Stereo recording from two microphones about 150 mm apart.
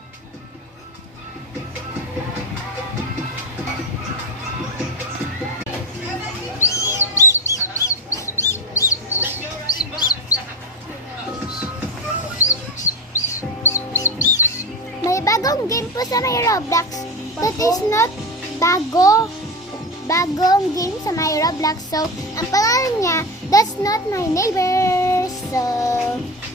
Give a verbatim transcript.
Bagong game po sa may Roblox. That is not bago. Bagong game sa may Roblox. So, ang pangalan niya, That's Not My Neighbor. So,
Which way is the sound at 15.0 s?
20° left (ahead or behind).